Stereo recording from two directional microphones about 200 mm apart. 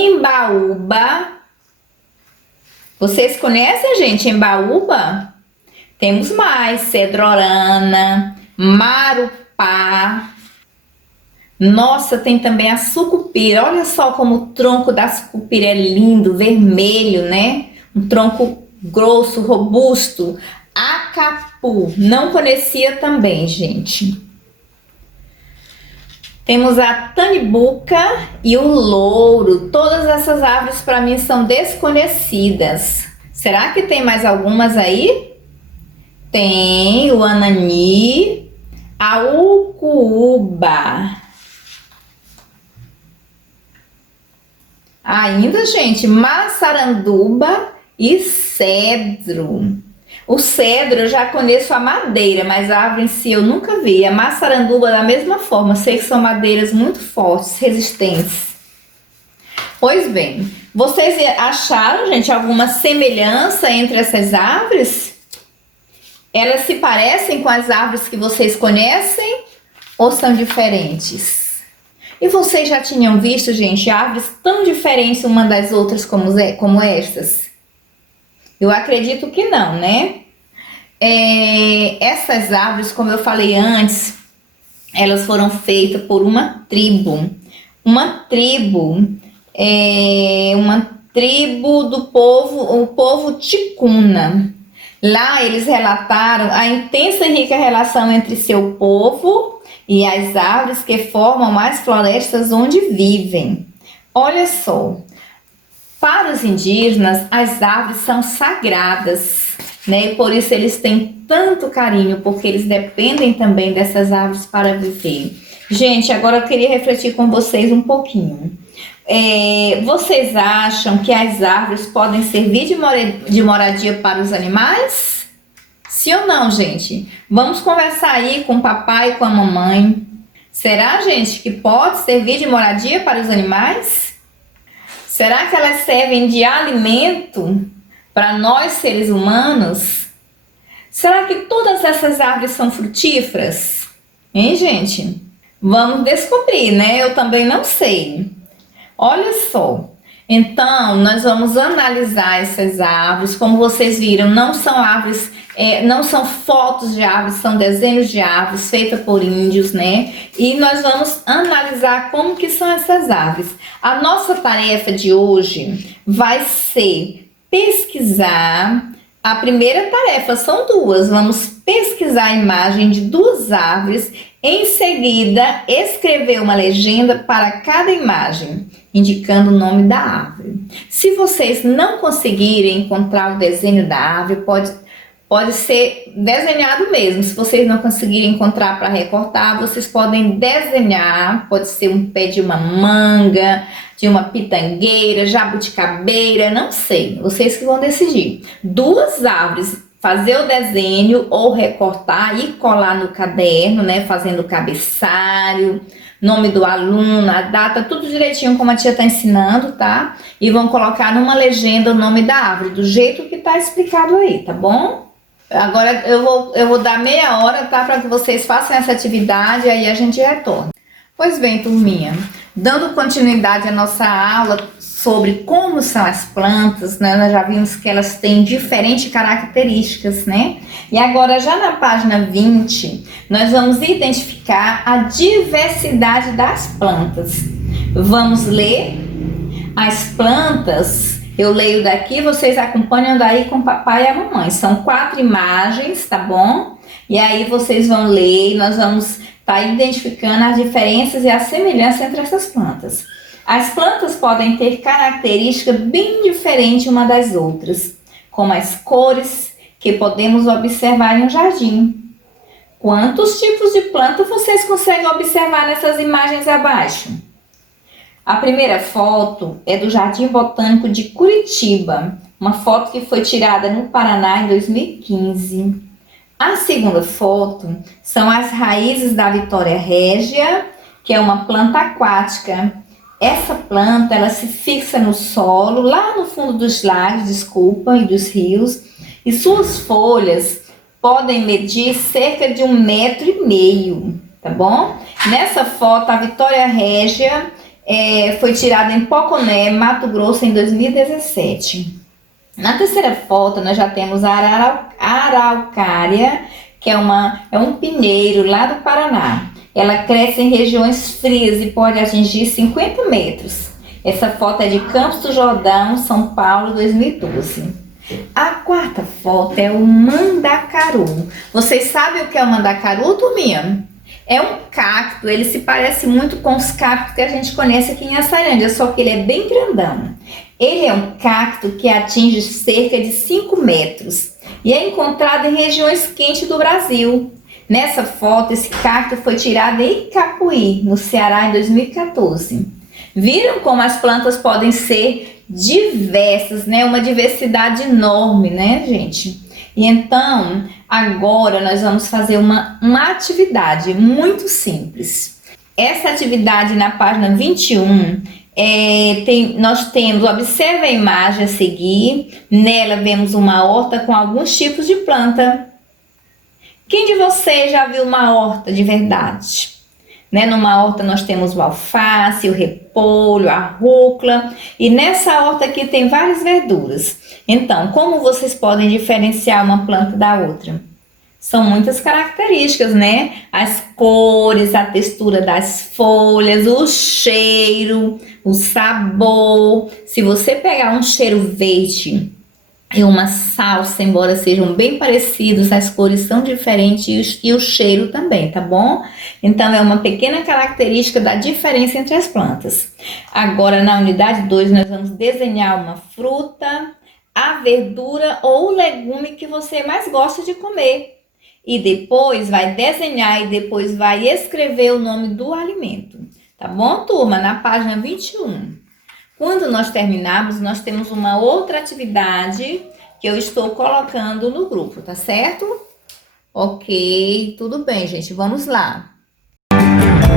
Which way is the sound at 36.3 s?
25° left (ahead or behind).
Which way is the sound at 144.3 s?
30° left (ahead or behind).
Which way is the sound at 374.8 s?
35° left (ahead or behind).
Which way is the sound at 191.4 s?
25° left (ahead or behind).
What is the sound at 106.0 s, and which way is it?
A woman's voice, 30° left (ahead or behind).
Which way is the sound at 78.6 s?
25° left (ahead or behind).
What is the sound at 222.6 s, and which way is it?
A woman's voice, 15° left (ahead or behind).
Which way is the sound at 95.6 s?
20° left (ahead or behind).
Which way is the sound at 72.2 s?
20° left (ahead or behind).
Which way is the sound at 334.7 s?
15° left (ahead or behind).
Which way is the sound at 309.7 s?
20° left (ahead or behind).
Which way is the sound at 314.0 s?
20° left (ahead or behind).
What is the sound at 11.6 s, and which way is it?
A woman's voice, 30° left (ahead or behind).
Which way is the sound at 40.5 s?
30° left (ahead or behind).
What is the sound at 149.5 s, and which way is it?
A woman's voice, 25° left (ahead or behind).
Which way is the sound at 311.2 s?
20° left (ahead or behind).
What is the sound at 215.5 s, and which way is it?
Speech, 25° left (ahead or behind).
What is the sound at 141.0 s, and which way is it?
A woman's voice, 25° left (ahead or behind).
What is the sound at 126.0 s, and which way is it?
A woman's voice, 25° left (ahead or behind).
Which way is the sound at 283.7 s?
20° left (ahead or behind).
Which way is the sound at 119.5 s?
30° left (ahead or behind).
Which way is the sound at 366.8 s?
35° left (ahead or behind).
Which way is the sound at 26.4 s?
30° left (ahead or behind).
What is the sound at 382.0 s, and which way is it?
A woman's voice, 30° left (ahead or behind).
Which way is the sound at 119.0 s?
30° left (ahead or behind).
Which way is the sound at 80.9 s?
20° left (ahead or behind).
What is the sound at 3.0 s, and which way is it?
A woman's voice, 25° left (ahead or behind).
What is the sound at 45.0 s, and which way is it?
A woman's voice, 20° left (ahead or behind).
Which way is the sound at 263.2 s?
20° left (ahead or behind).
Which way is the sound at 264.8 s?
20° left (ahead or behind).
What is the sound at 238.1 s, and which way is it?
Speech, 20° left (ahead or behind).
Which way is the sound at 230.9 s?
15° left (ahead or behind).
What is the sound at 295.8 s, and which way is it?
A woman's voice, 20° left (ahead or behind).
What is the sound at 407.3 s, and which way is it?
A woman's voice, 30° left (ahead or behind).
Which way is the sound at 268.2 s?
20° left (ahead or behind).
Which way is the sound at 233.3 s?
15° left (ahead or behind).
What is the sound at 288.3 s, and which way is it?
A woman's voice, 20° left (ahead or behind).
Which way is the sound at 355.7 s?
25° left (ahead or behind).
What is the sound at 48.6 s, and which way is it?
A woman's voice, 20° left (ahead or behind).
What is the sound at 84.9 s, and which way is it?
A woman's voice, 30° left (ahead or behind).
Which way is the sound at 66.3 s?
25° left (ahead or behind).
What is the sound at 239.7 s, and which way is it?
A woman's voice, 20° left (ahead or behind).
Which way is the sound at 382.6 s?
30° left (ahead or behind).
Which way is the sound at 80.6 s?
20° left (ahead or behind).